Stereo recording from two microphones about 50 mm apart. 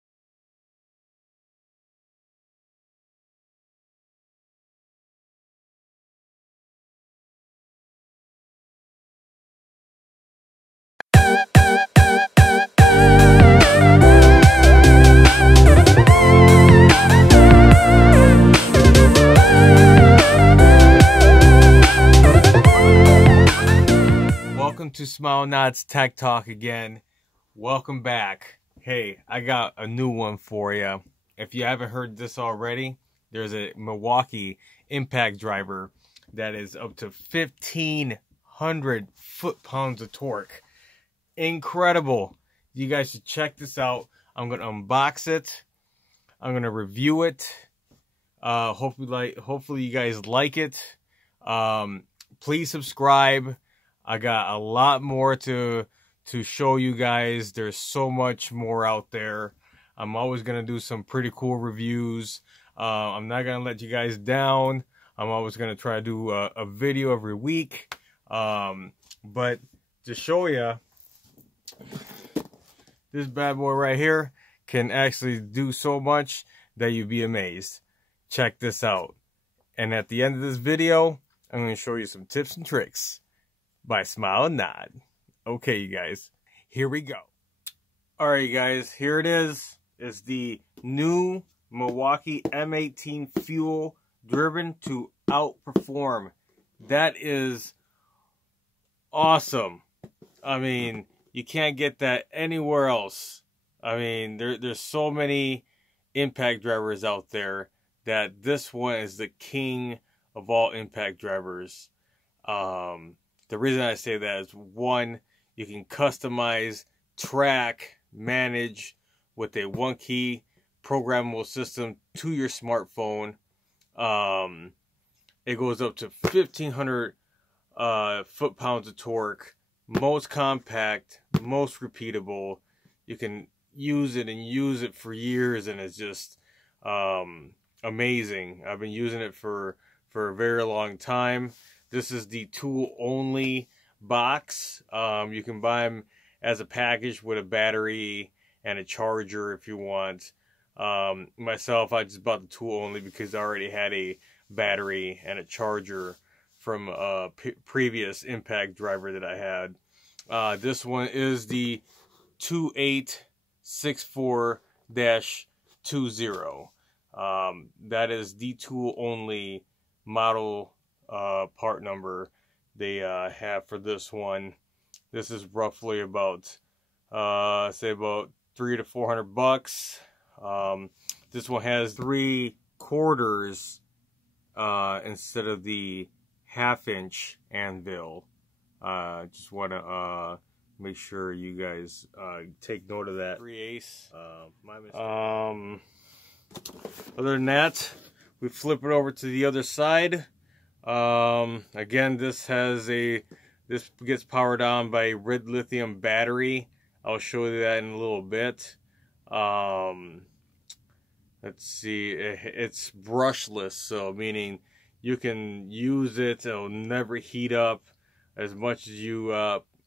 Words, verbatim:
Welcome to Smile Nods Tech Talk again. Welcome back. Hey, I got a new one for you. If you haven't heard this already, there's a Milwaukee impact driver that is up to fifteen hundred foot-pounds of torque. Incredible. You guys should check this out. I'm going to unbox it. I'm going to review it. Uh, hopefully, like, hopefully you guys like it. Um, please subscribe. I got a lot more to to show you guys. There's so much more out there. I'm always going to do some pretty cool reviews. Uh, I'm not going to let you guys down. I'm always going to try to do a, a video every week. Um, but to show you, this bad boy right here can actually do so much that you'd be amazed. Check this out. And at the end of this video, I'm going to show you some tips and tricks by Smile and Nod. Okay, you guys, here we go. All right, you guys, here it is. It's the new Milwaukee M eighteen fuel driven to outperform. That is awesome. I mean, you can't get that anywhere else. I mean, there, there's so many impact drivers out there that this one is the king of all impact drivers. Um... The reason I say that is, one, you can customize, track, manage with a one-key programmable system to your smartphone. Um, it goes up to fifteen hundred uh, foot-pounds of torque, most compact, most repeatable. You can use it and use it for years, and it's just um, amazing. I've been using it for, for a very long time. This is the tool-only box. Um, you can buy them as a package with a battery and a charger if you want. Um, myself, I just bought the tool-only because I already had a battery and a charger from a previous impact driver that I had. Uh, this one is the two eight six four dash two zero. Um, that is the tool-only model Uh, part number they uh, have for this one. This is roughly about uh, say about three to four hundred bucks. Um, this one has three quarters uh, instead of the half inch anvil. Uh, just want to uh, make sure you guys uh, take note of that. Three eighths. Uh, my mistake. Um, other than that, we flip it over to the other side. Um, again, this has a, this gets powered on by a red lithium battery. I'll show you that in a little bit. Um, let's see, it, it's brushless, so meaning you can use it, it'll never heat up as much as you, uh,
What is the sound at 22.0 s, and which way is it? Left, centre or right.
Music, centre.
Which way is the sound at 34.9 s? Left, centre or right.
Centre.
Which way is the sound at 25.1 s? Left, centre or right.
Left.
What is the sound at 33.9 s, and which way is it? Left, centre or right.
Speech, left.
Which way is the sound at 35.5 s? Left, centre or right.
Right.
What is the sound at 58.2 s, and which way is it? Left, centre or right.
Speech, left.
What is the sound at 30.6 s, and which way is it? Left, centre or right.
Speech, left.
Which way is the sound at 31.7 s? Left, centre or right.
Centre.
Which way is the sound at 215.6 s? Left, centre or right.
Centre.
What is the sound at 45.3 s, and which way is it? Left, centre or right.
Speech, left.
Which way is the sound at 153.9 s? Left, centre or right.
Centre.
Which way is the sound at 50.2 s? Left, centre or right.
Left.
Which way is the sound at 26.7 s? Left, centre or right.
Centre.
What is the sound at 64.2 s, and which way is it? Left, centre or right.
Speech, left.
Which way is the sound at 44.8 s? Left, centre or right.
Centre.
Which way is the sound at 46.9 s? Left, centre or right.
Left.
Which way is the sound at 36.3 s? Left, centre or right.
Left.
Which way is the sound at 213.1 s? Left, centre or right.
Centre.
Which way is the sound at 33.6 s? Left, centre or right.
Left.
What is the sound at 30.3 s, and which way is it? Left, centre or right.
Speech, left.